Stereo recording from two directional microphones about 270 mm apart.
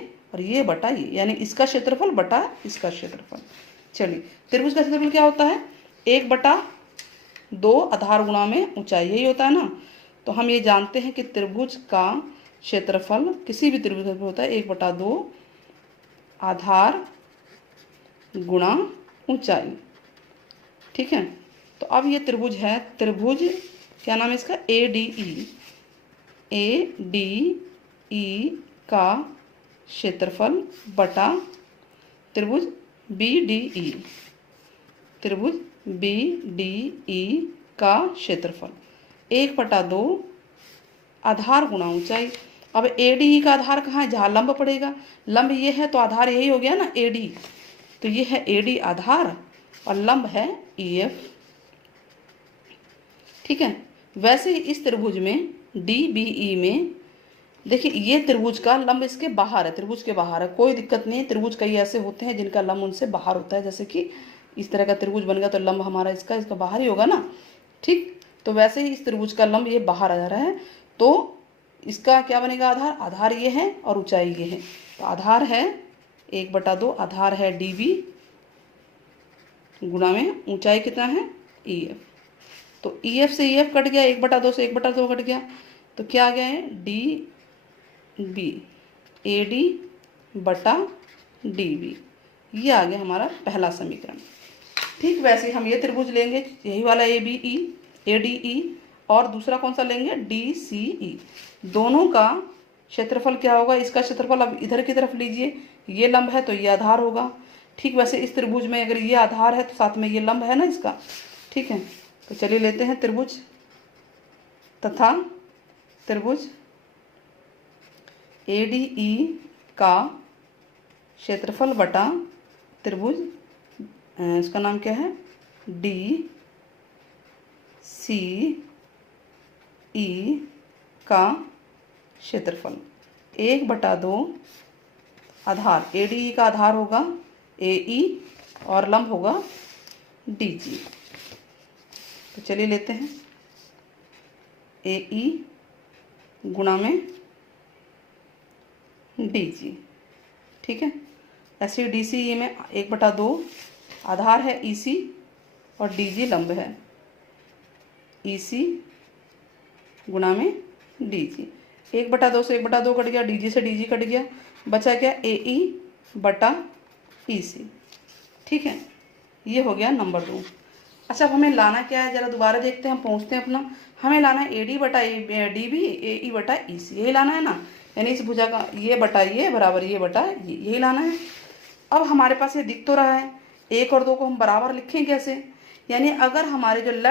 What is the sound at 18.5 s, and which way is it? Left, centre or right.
Speech, left.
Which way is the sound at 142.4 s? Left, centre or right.
Left.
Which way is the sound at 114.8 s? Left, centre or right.
Left.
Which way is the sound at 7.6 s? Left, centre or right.
Left.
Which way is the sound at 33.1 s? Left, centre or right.
Left.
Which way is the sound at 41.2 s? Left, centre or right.
Left.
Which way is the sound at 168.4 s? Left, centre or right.
Left.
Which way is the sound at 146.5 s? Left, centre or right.
Centre.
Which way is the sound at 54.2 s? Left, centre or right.
Left.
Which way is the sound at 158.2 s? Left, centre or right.
Left.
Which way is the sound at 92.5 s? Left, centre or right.
Left.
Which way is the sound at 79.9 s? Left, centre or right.
Left.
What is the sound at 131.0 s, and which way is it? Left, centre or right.
Speech, left.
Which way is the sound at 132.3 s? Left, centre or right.
Left.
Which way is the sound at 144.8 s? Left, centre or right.
Left.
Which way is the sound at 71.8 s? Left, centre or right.
Left.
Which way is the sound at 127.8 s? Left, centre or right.
Left.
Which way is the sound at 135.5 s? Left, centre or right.
Left.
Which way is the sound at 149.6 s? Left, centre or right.
Left.